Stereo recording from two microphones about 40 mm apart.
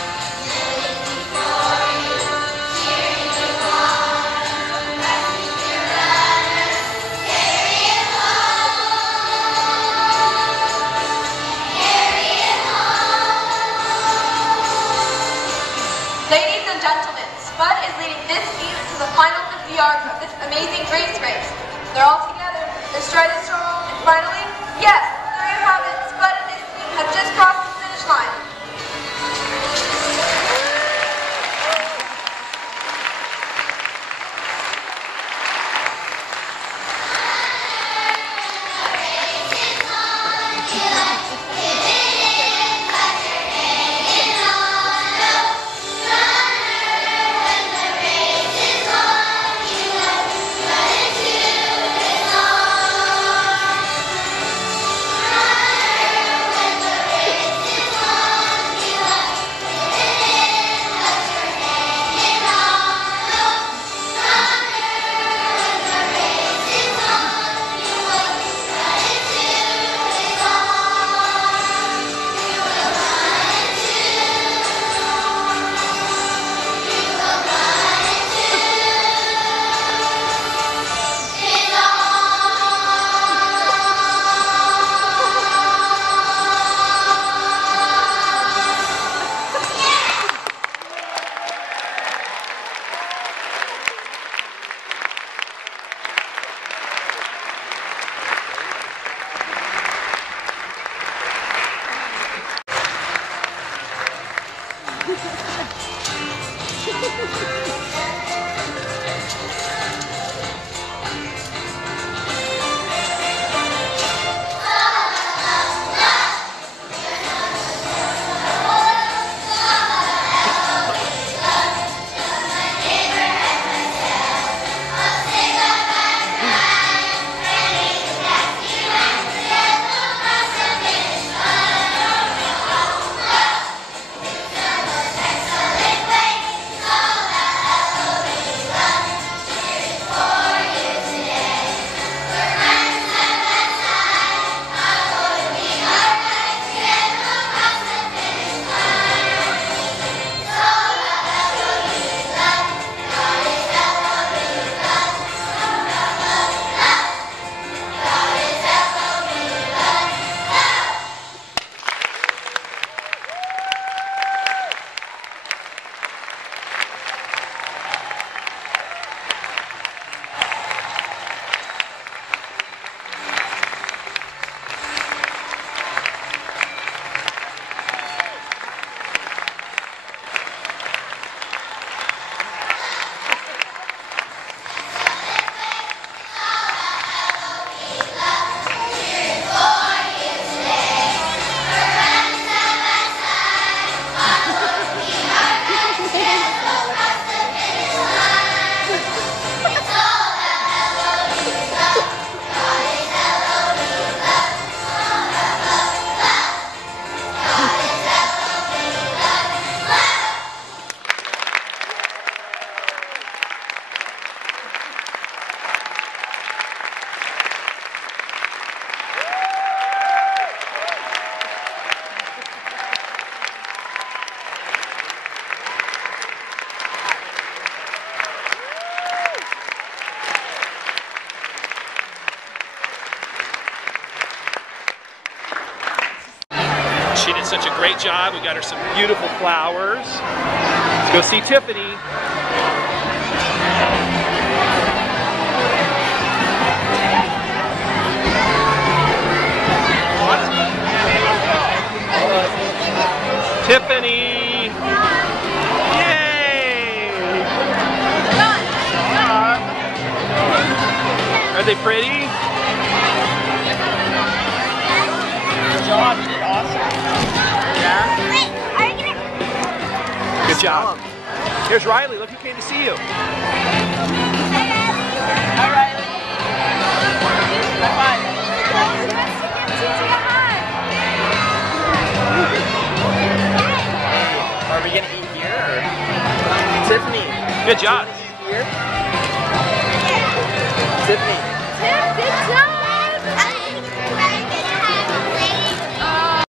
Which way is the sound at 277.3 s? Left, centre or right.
Centre.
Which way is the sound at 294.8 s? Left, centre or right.
Centre.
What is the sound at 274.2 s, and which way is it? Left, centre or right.
Music, left.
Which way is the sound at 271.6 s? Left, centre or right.
Right.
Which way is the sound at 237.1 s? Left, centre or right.
Centre.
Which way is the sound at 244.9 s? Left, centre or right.
Left.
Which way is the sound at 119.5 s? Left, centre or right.
Centre.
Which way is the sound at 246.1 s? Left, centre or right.
Left.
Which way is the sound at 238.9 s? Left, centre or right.
Centre.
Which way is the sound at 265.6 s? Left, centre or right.
Right.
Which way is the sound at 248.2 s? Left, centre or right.
Centre.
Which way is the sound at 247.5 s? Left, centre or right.
Centre.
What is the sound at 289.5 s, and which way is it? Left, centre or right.
Run, centre.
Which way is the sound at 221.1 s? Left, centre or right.
Centre.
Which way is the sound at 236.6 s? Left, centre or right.
Centre.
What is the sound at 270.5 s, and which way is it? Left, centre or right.
Music, right.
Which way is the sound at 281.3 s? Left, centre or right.
Centre.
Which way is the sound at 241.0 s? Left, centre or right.
Right.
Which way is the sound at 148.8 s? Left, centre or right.
Centre.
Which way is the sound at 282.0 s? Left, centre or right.
Centre.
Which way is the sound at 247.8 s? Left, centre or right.
Left.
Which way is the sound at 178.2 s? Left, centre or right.
Right.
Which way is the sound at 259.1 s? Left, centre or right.
Centre.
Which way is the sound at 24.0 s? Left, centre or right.
Centre.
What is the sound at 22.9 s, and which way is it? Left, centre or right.
Music, centre.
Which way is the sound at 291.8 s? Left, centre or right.
Right.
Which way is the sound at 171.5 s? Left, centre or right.
Right.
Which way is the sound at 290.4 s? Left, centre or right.
Left.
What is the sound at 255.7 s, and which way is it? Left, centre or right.
Run, centre.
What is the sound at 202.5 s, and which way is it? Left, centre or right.
Music, centre.